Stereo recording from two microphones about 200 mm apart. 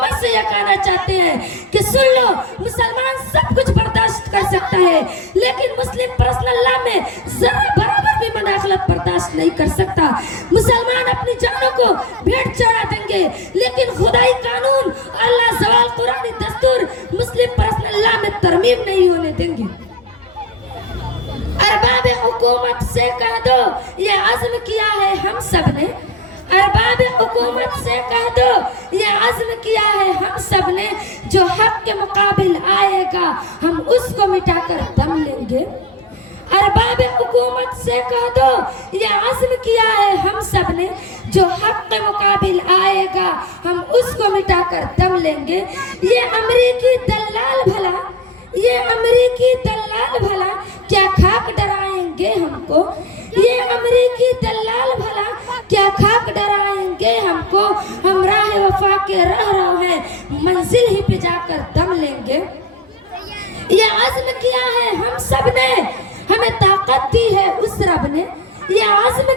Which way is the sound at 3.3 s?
35° right (ahead or behind).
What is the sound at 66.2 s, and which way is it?
Music, 35° right (ahead or behind).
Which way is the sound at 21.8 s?
35° right (ahead or behind).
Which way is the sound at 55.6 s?
35° right (ahead or behind).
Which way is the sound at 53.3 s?
35° right (ahead or behind).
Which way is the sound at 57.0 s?
35° right (ahead or behind).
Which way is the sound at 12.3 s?
35° right (ahead or behind).